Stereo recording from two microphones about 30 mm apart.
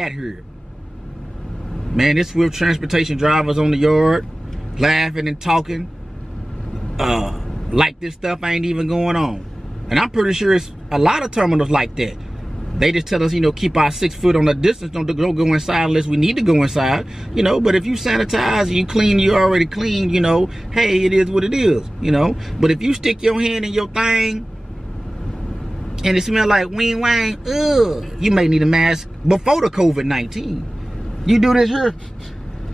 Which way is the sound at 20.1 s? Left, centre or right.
Centre.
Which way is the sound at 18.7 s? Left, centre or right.
Right.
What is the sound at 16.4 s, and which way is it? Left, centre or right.
A man's voice, centre.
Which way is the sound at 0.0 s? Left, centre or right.
Centre.